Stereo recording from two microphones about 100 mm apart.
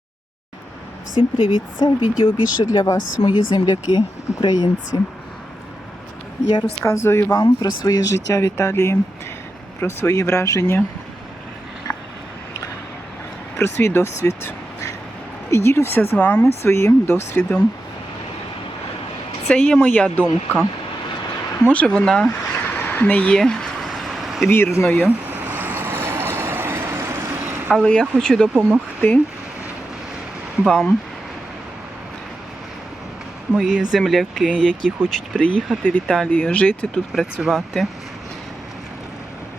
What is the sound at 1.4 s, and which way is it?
Speech, 60° left (ahead or behind).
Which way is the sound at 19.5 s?
10° left (ahead or behind).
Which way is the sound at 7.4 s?
40° left (ahead or behind).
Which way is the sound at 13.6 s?
25° left (ahead or behind).